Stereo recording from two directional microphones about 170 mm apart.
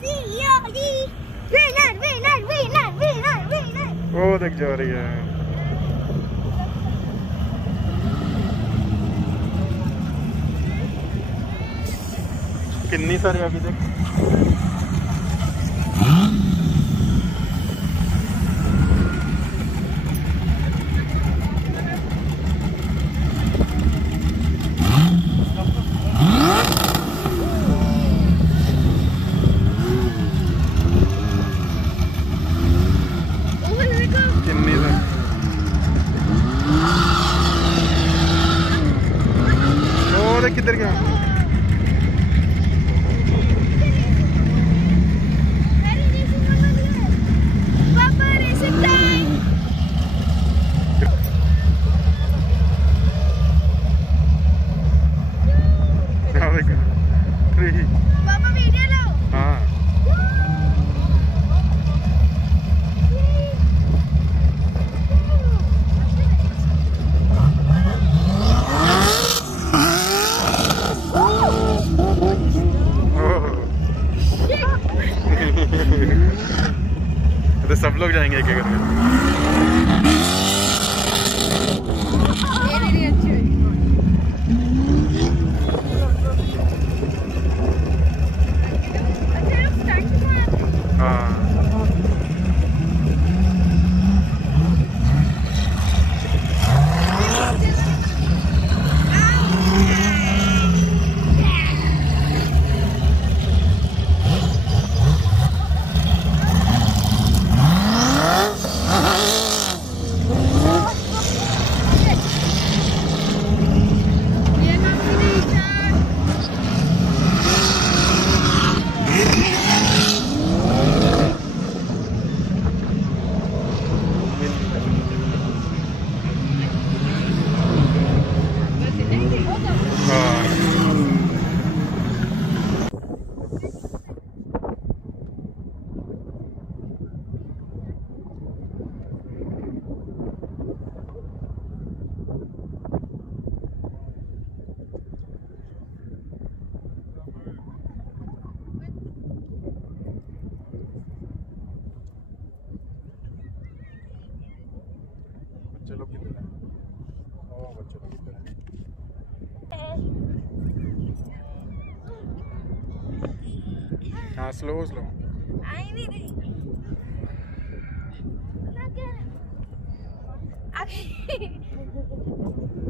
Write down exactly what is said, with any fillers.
Winner winner winner winner winner वो देख जा रही है। कितनी सारी अभी देख। किधर गया? तो सब लोग जाएंगे एक एक करके। हाँ चलो किधर है? ओ बच्चों लोग किधर है? हाँ स्लो स्लो। आई नहीं रही। ना क्या?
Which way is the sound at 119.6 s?
30° left (ahead or behind).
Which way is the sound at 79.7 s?
Centre (ahead or behind).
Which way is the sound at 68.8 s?
25° left (ahead or behind).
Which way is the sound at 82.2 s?
5° right (ahead or behind).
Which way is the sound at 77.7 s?
5° left (ahead or behind).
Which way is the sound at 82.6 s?
Centre (ahead or behind).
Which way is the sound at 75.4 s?
25° left (ahead or behind).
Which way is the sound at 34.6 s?
15° left (ahead or behind).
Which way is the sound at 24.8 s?
5° right (ahead or behind).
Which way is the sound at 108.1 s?
5° right (ahead or behind).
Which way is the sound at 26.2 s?
5° right (ahead or behind).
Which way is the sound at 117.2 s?
20° left (ahead or behind).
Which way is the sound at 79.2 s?
10° right (ahead or behind).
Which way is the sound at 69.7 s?
50° left (ahead or behind).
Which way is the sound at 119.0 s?
45° left (ahead or behind).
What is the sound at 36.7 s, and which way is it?
Vehicle, centre (ahead or behind).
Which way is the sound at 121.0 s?
10° right (ahead or behind).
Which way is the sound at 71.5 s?
5° left (ahead or behind).